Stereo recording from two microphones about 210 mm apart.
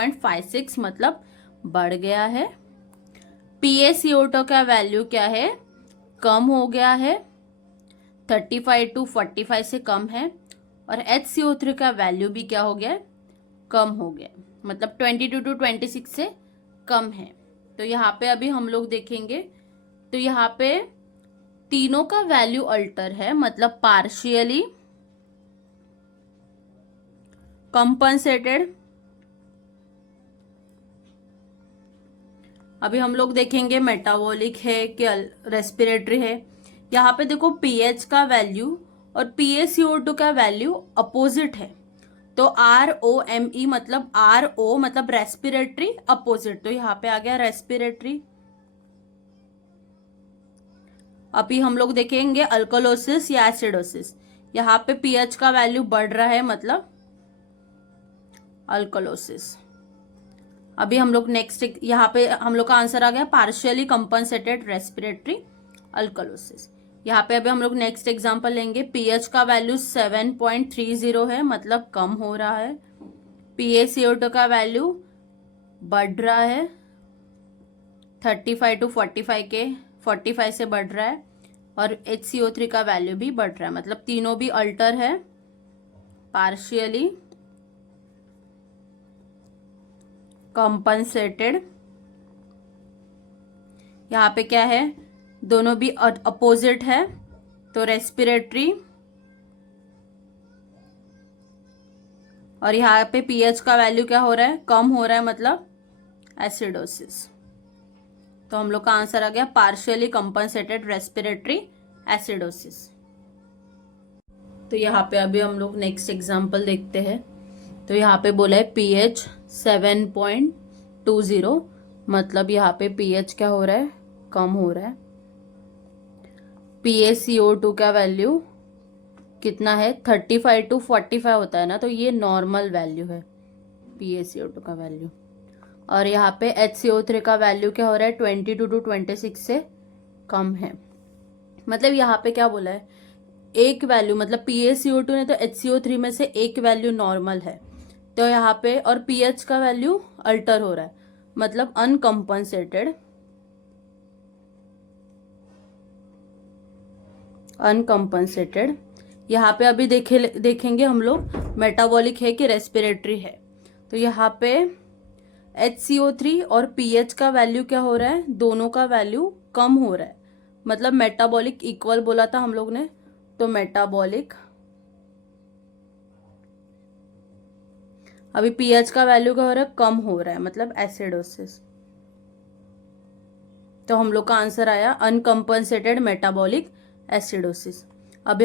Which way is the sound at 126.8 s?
55° left (ahead or behind).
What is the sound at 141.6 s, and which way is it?
A woman's voice, 55° left (ahead or behind).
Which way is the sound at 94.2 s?
55° left (ahead or behind).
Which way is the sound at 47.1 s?
55° left (ahead or behind).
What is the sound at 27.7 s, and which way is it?
A woman's voice, 55° left (ahead or behind).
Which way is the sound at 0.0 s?
55° left (ahead or behind).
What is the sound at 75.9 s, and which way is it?
A woman's voice, 55° left (ahead or behind).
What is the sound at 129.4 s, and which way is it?
A woman's voice, 55° left (ahead or behind).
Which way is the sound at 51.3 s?
55° left (ahead or behind).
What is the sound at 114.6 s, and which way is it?
A woman's voice, 50° left (ahead or behind).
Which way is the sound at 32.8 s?
55° left (ahead or behind).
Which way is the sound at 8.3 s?
55° left (ahead or behind).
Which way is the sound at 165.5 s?
55° left (ahead or behind).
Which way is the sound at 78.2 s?
55° left (ahead or behind).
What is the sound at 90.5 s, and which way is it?
A woman's voice, 55° left (ahead or behind).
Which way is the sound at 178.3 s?
55° left (ahead or behind).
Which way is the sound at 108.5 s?
55° left (ahead or behind).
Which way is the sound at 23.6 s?
55° left (ahead or behind).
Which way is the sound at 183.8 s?
55° left (ahead or behind).